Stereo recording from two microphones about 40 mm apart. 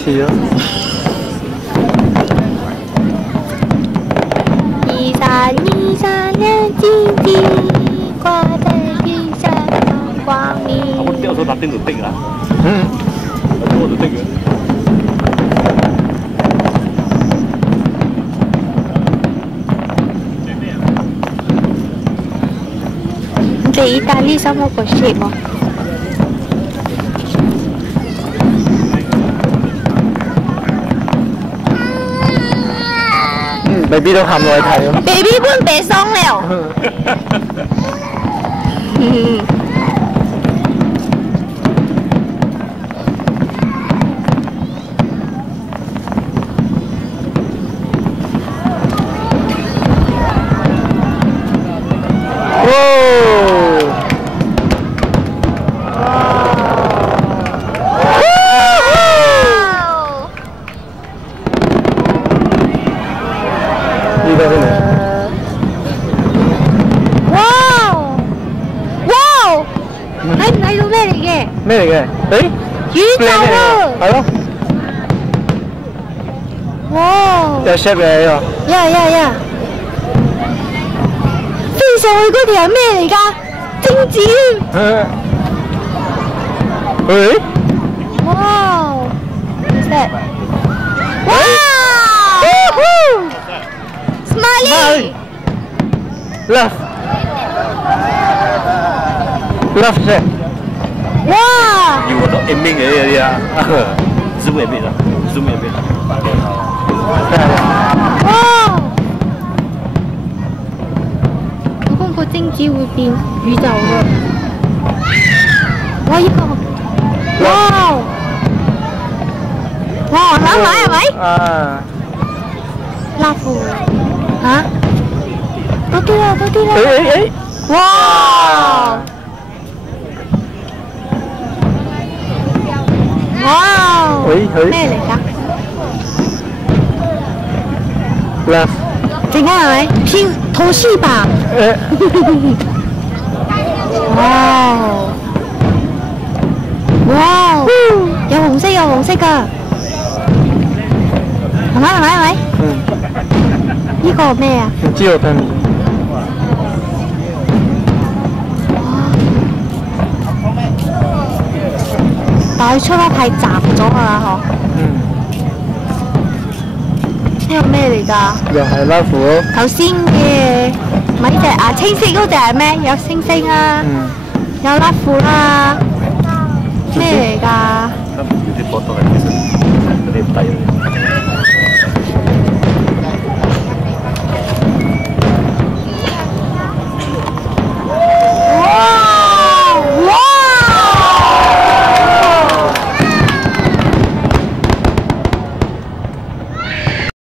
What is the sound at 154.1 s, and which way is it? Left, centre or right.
Speech, right.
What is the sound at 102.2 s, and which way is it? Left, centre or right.
Speech, left.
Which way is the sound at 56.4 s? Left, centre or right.
Centre.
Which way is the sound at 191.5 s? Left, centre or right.
Centre.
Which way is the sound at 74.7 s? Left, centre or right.
Centre.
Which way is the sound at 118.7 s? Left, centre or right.
Left.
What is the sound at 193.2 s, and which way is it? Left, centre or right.
Fireworks, centre.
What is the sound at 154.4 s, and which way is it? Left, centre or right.
Speech, right.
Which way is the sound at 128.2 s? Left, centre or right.
Right.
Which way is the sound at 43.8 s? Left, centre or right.
Centre.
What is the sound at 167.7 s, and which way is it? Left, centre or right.
Speech, right.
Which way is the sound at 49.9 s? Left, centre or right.
Centre.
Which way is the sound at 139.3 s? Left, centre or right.
Right.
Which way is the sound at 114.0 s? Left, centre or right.
Centre.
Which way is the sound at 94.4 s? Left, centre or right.
Right.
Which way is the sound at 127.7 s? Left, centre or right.
Right.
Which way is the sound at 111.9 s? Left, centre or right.
Right.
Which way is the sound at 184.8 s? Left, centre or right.
Centre.